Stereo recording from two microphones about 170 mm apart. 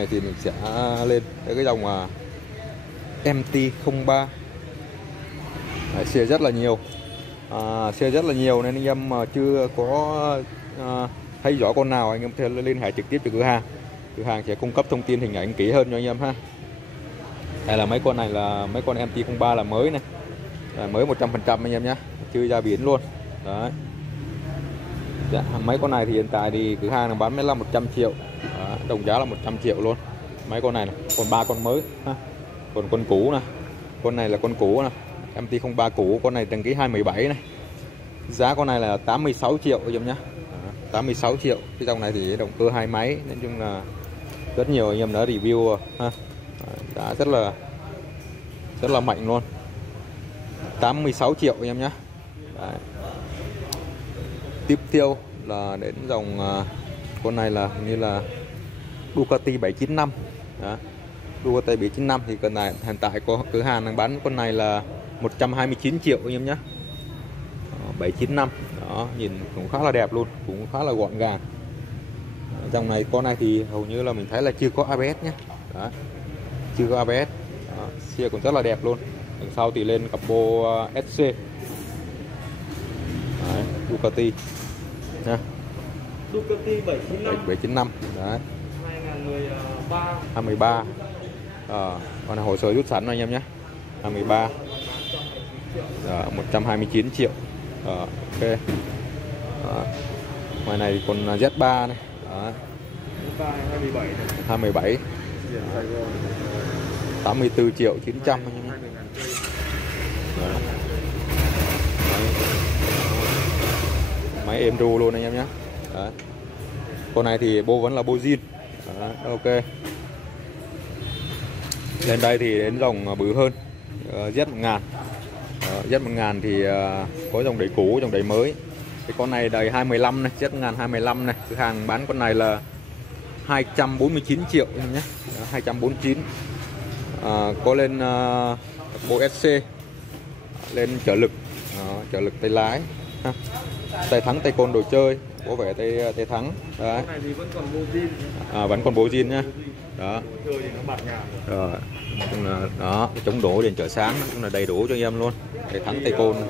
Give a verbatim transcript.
thì mình sẽ lên cái dòng em tê không ba. Đấy, xe rất là nhiều, à, xe rất là nhiều nên anh em mà chưa có à, thấy rõ con nào anh em có thể liên hệ trực tiếp cho cửa hàng. Cửa hàng sẽ cung cấp thông tin hình ảnh kỹ hơn cho anh em ha. Đây là mấy con này là mấy con em tê không ba là mới này, là mới một trăm phần trăm anh em nhé, chưa ra biển luôn. Đấy. Dạ, mấy con này thì hiện tại thì cửa hàng là bán mới là một trăm triệu. Đó, đồng giá là một trăm triệu luôn. Mấy con này, này. Còn ba con mới ha. Còn con cũ này, con này là con cũ này, em tê không ba cũ, con này đăng ký hai một bảy này. Giá con này là tám mươi sáu triệu anh em nhé. tám mươi sáu triệu. Cái dòng này thì động cơ hai máy, nói chung là rất nhiều anh em đã review rồi ha. Đã rất là rất là mạnh luôn. tám mươi sáu triệu anh em nhé. Đấy. Tiếp theo là đến dòng uh, con này là như là Ducati bảy chín năm. Đó. Ducati bảy chín năm thì con này hiện tại có cửa hàng đang bán con này là một trăm hai mươi chín triệu anh em nhé. bảy chín năm. Đó, nhìn cũng khá là đẹp luôn, cũng khá là gọn gàng. Dòng này con này thì hầu như là mình thấy là chưa có a bê ét nhé. Đó. Chưa có a bê ét. Đó. Xe cũng rất là đẹp luôn. Đằng sau thì lên capo uh, ét xê. Đấy, Ducati nha. Ducati bảy chín năm. bảy chín năm. Đấy. hai không một ba. hai mươi ba. Ờ, con này hồ sơ rút sẵn rồi anh em nhé. hai mươi ba. Đó, một trăm hai mươi chín triệu. Đó, ok. Đó. Ngoài này còn Z ba này. Đó. hai mươi bảy này. hai mươi bảy. tám mươi tư triệu chín trăm anh em nhé. Đó. Máy êm ru luôn anh em nhé. Đấy. Con này thì bô vẫn là bô zin. Đấy, ok. Lên đây thì đến dòng bự hơn, uh, Z một nghìn. uh, Z một nghìn thì uh, có dòng đẩy cũ, dòng đẩy mới. Cái con này đầy hai một lăm này, Z một nghìn hai một lăm này. Cửa hàng bán con này là hai trăm bốn mươi chín triệu anh em nhé. Đó, hai trăm bốn mươi chín. uh, Có lên uh, bộ ét xê, lên trợ lực, uh, trợ lực tay lái ha. Tay thắng, tay côn đồ chơi, có vẻ tay tay thắng. Đấy. Này thì vẫn còn bô zin. À, vẫn còn bô zin nhá. Đó. Chơi thì nó bạt nhàng rồi. Rồi. Là đó, cái chống đổ đèn chở sáng cũng là đầy đủ cho anh em luôn. Tay thắng, tay côn.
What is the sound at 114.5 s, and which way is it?
A man's voice, 5° left (ahead or behind).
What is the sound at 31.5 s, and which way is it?
Speech, 15° right (ahead or behind).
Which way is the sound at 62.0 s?
15° left (ahead or behind).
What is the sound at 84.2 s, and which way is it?
Speech, 5° left (ahead or behind).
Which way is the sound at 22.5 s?
5° left (ahead or behind).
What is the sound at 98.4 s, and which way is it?
Speech, 10° left (ahead or behind).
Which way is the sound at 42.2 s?
15° left (ahead or behind).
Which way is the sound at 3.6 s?
30° left (ahead or behind).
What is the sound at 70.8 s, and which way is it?
Speech, 35° right (ahead or behind).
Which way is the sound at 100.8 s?
10° left (ahead or behind).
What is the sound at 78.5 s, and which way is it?
Speech, centre (ahead or behind).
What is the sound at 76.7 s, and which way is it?
Speech, 10° left (ahead or behind).